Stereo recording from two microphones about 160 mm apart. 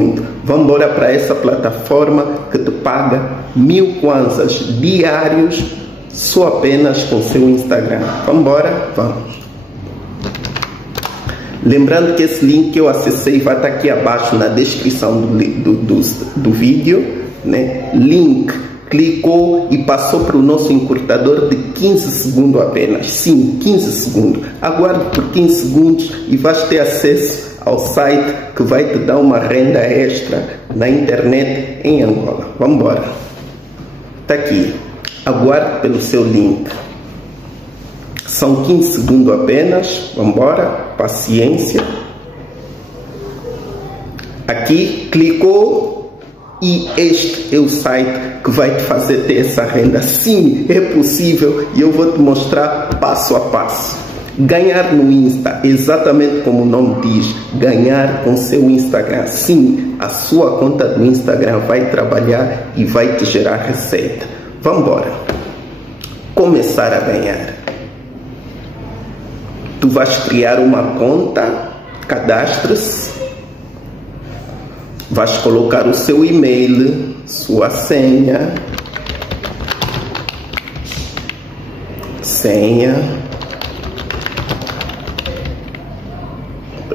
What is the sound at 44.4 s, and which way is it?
A man's voice, 15° right (ahead or behind).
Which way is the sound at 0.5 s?
15° right (ahead or behind).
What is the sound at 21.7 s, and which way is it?
A man's voice, 15° right (ahead or behind).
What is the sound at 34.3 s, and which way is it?
A man's voice, 15° right (ahead or behind).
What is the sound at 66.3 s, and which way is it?
A man's voice, 15° right (ahead or behind).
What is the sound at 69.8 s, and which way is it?
A man's voice, 15° right (ahead or behind).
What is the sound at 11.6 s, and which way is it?
A man's voice, 15° right (ahead or behind).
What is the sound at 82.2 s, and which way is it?
Speech, 15° right (ahead or behind).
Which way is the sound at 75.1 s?
15° right (ahead or behind).